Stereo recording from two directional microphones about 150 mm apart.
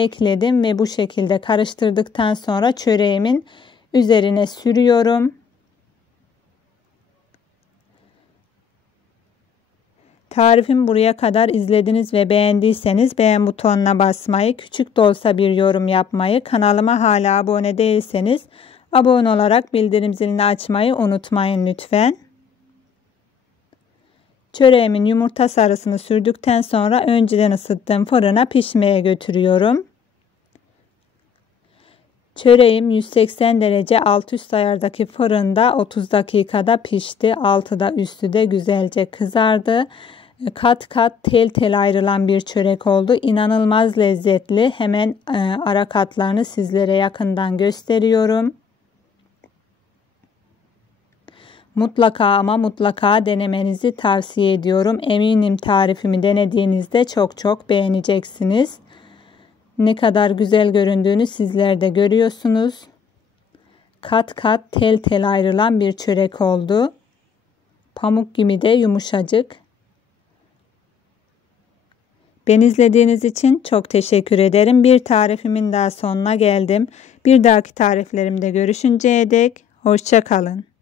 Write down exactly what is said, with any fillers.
ekledim ve bu şekilde karıştırdıktan sonra çöreğimin üzerine sürüyorum. Tarifimi buraya kadar izlediniz ve beğendiyseniz beğen butonuna basmayı, küçük de olsa bir yorum yapmayı, kanalıma hala abone değilseniz abone olarak bildirim zilini açmayı unutmayın lütfen. Çöreğimin yumurta sarısını sürdükten sonra önceden ısıttığım fırına pişmeye götürüyorum. Çöreğim yüz seksen derece alt üst ayardaki fırında otuz dakikada pişti. Altı da üstü de güzelce kızardı. Kat kat tel tel ayrılan bir çörek oldu. İnanılmaz lezzetli. Hemen ara katlarını sizlere yakından gösteriyorum. Mutlaka ama mutlaka denemenizi tavsiye ediyorum. Eminim tarifimi denediğinizde çok çok beğeneceksiniz. Ne kadar güzel göründüğünü sizler de görüyorsunuz. Kat kat tel tel ayrılan bir çörek oldu. Pamuk gibi de yumuşacık. Beni izlediğiniz için çok teşekkür ederim. Bir tarifimin daha sonuna geldim. Bir dahaki tariflerimde görüşünceye dek hoşça kalın.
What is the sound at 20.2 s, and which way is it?
Speech, 40° left (ahead or behind).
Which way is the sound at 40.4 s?
35° left (ahead or behind).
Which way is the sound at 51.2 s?
35° left (ahead or behind).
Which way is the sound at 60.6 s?
30° left (ahead or behind).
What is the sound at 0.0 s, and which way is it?
Speech, 30° left (ahead or behind).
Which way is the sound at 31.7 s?
40° left (ahead or behind).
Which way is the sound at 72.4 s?
50° left (ahead or behind).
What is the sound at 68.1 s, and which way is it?
Speech, 30° left (ahead or behind).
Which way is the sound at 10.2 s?
45° left (ahead or behind).